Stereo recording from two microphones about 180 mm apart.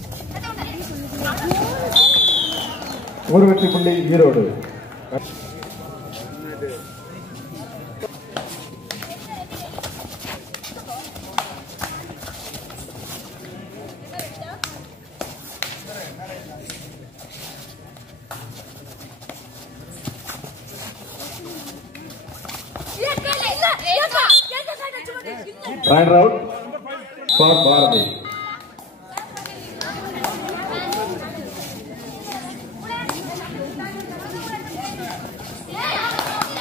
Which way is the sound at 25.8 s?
35° left (ahead or behind).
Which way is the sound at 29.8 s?
20° left (ahead or behind).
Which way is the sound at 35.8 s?
5° left (ahead or behind).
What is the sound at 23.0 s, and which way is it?
Children playing, 10° right (ahead or behind).